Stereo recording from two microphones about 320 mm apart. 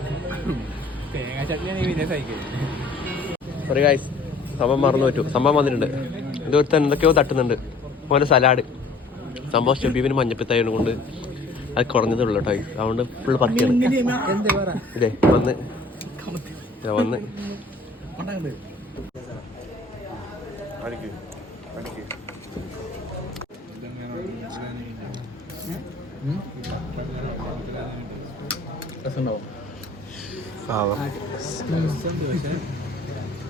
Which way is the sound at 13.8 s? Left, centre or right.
Centre.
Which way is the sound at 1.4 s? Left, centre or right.
Centre.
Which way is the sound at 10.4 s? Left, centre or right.
Centre.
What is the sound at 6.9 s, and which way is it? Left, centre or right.
A man's voice, centre.